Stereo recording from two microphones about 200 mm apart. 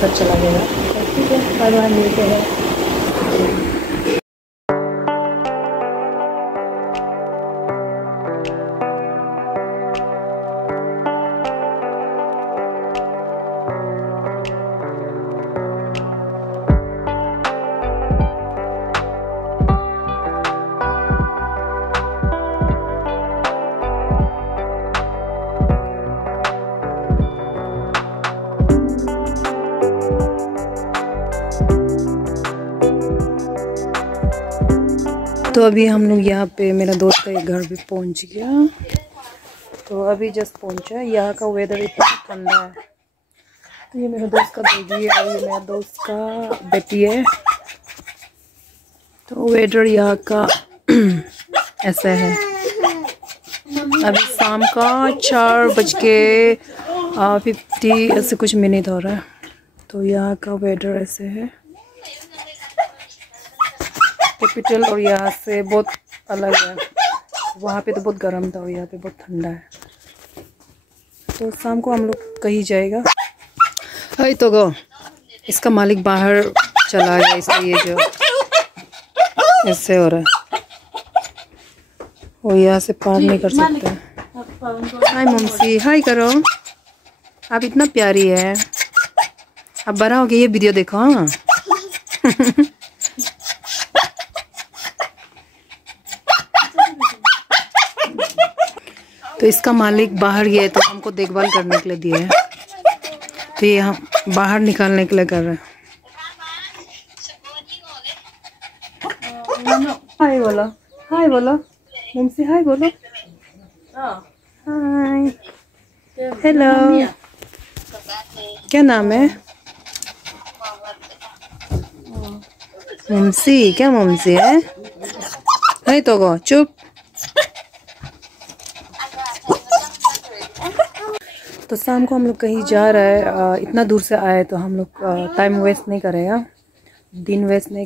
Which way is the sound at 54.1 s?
20° left (ahead or behind).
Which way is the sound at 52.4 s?
40° left (ahead or behind).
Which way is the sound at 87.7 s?
Centre (ahead or behind).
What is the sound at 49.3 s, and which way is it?
Speech, 5° right (ahead or behind).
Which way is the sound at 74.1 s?
15° left (ahead or behind).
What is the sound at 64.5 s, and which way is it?
Speech, 5° right (ahead or behind).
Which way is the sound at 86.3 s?
20° left (ahead or behind).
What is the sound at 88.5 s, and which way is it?
Dog, 45° left (ahead or behind).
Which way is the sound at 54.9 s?
Centre (ahead or behind).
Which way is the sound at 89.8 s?
Centre (ahead or behind).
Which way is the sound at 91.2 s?
40° left (ahead or behind).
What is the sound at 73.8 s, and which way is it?
Dog, centre (ahead or behind).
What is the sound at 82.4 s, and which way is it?
A woman's voice, centre (ahead or behind).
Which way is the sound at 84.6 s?
5° right (ahead or behind).